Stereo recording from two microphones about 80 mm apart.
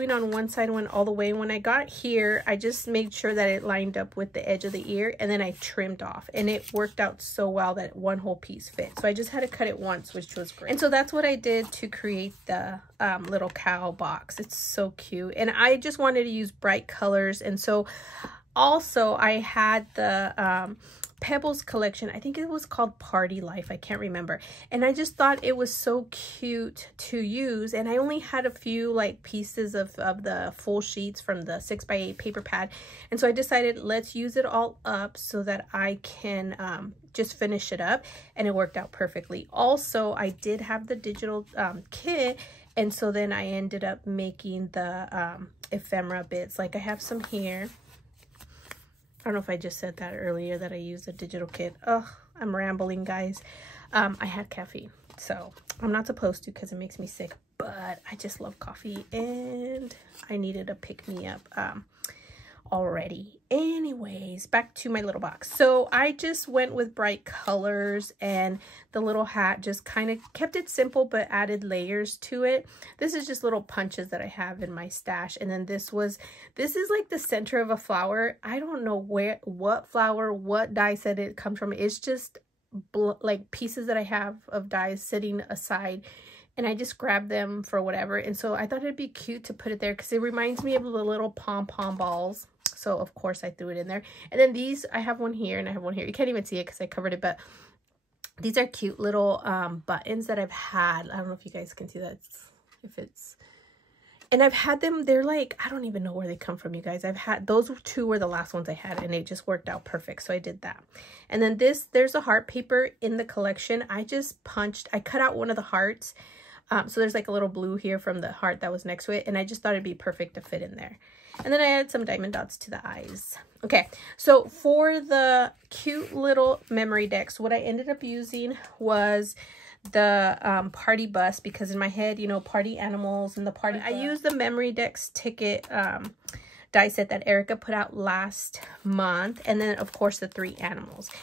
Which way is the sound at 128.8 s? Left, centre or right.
Centre.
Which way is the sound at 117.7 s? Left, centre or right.
Right.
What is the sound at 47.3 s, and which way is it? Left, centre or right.
Speech, right.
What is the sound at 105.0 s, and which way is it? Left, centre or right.
Speech, right.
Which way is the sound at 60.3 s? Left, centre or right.
Right.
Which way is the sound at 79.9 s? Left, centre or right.
Right.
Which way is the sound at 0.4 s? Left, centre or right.
Right.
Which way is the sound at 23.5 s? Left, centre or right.
Right.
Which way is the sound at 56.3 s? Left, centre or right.
Right.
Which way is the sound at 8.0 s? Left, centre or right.
Right.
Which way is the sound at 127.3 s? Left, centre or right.
Right.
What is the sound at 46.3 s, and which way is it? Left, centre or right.
Speech, centre.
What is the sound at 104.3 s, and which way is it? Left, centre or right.
A woman's voice, right.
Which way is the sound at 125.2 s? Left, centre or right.
Right.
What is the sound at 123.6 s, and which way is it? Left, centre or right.
Speech, right.